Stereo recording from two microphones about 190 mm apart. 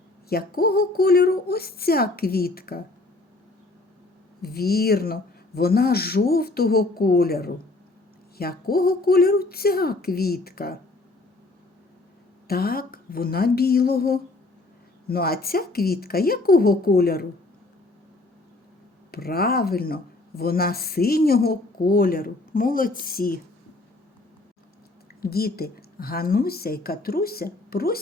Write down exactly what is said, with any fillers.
Якого кольору ось ця квітка? Вірно, вона жовтого кольору. Якого кольору ця квітка? Так, вона білого. Ну а ця квітка якого кольору? Правильно, вона синього кольору. Молодці! Діти, Гануся і Катруся просять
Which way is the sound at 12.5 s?
50° left (ahead or behind).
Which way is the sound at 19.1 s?
55° left (ahead or behind).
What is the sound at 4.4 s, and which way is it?
Speech, 55° left (ahead or behind).